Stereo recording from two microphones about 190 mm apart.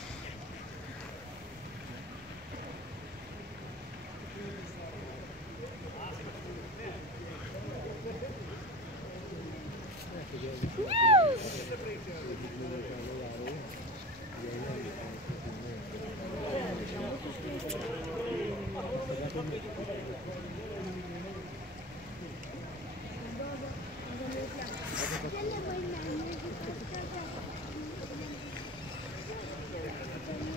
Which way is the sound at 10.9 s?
30° right (ahead or behind).